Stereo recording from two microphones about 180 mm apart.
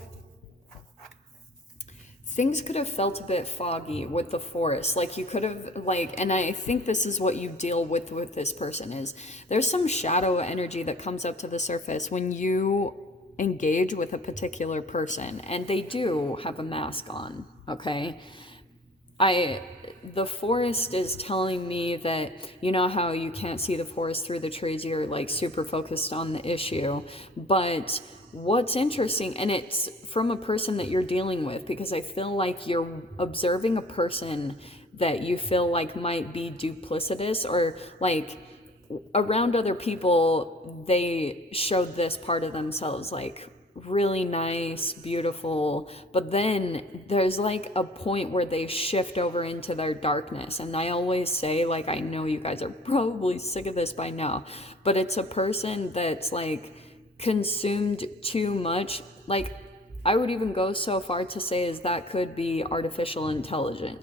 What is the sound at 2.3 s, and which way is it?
A woman's voice, 40° left (ahead or behind).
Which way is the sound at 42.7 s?
35° left (ahead or behind).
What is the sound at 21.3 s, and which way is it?
A woman's voice, 30° left (ahead or behind).